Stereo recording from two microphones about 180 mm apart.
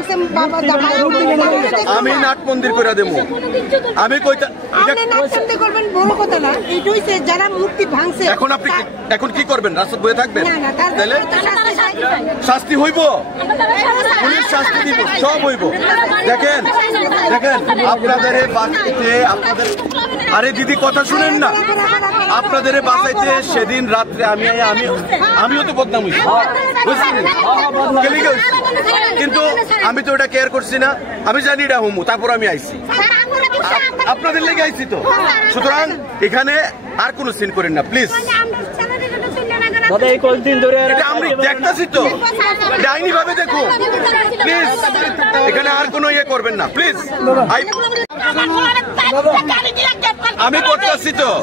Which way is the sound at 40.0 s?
35° right (ahead or behind).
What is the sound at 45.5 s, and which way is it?
A man's voice, 15° right (ahead or behind).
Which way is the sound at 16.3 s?
15° right (ahead or behind).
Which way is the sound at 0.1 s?
20° left (ahead or behind).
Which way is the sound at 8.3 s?
10° right (ahead or behind).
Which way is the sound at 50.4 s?
10° right (ahead or behind).